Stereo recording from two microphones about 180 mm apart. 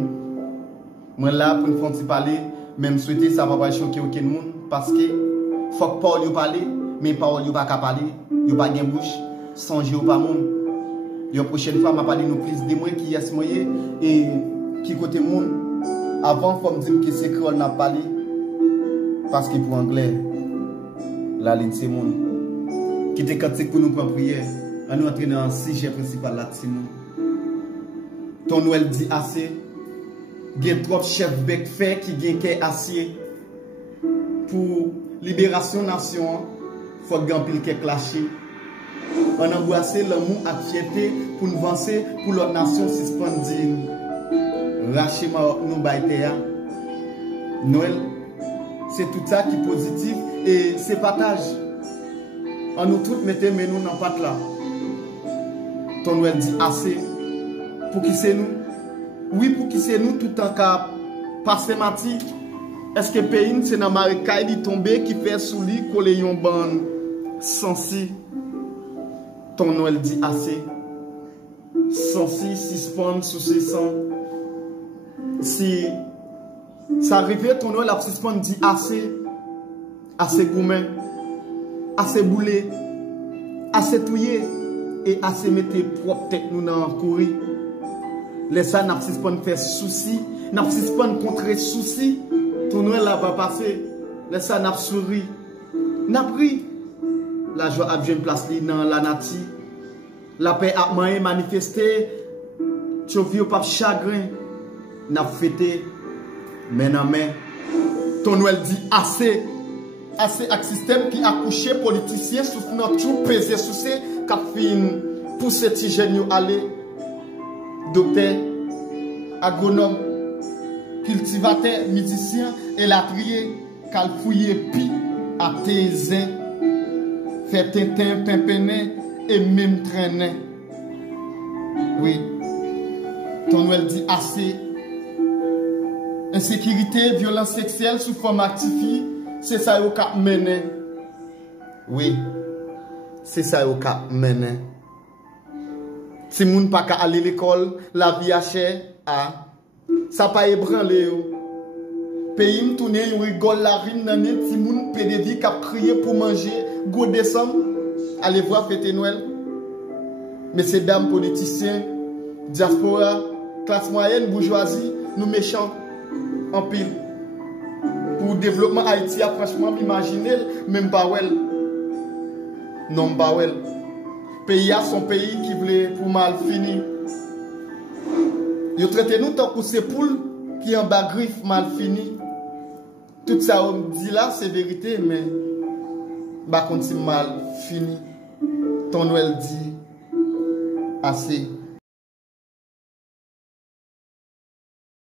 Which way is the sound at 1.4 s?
20° left (ahead or behind).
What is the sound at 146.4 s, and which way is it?
A man's voice, 15° left (ahead or behind).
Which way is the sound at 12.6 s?
25° left (ahead or behind).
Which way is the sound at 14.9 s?
25° left (ahead or behind).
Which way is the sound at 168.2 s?
15° left (ahead or behind).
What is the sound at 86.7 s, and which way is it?
Speech, 15° left (ahead or behind).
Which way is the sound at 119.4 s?
20° left (ahead or behind).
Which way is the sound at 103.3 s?
15° left (ahead or behind).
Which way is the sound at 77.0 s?
15° left (ahead or behind).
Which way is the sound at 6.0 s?
10° right (ahead or behind).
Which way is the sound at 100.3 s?
5° left (ahead or behind).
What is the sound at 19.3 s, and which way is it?
Speech, 20° left (ahead or behind).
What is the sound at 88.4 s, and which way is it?
Speech, 15° left (ahead or behind).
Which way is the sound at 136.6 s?
25° left (ahead or behind).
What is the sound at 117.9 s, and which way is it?
Speech, 15° left (ahead or behind).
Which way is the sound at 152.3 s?
20° left (ahead or behind).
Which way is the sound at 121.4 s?
20° left (ahead or behind).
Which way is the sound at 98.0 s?
10° left (ahead or behind).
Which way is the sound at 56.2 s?
10° left (ahead or behind).